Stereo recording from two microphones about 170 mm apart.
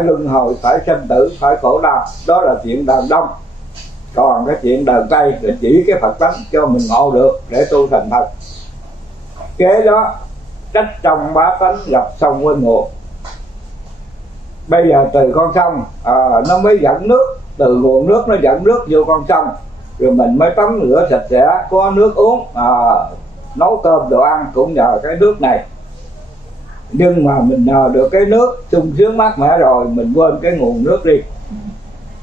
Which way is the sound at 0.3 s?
20° left (ahead or behind).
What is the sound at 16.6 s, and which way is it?
Speech, 15° left (ahead or behind).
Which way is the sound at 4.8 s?
15° left (ahead or behind).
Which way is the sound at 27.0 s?
15° left (ahead or behind).